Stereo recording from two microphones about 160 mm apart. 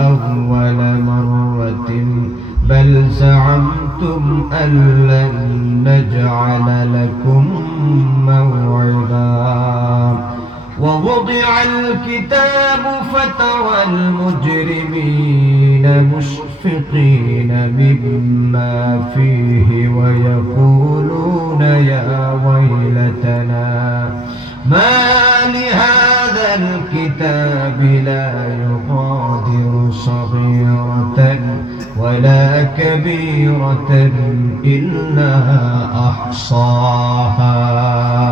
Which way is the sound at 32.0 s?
35° right (ahead or behind).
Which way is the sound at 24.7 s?
35° right (ahead or behind).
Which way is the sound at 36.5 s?
35° right (ahead or behind).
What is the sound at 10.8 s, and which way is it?
Music, 35° right (ahead or behind).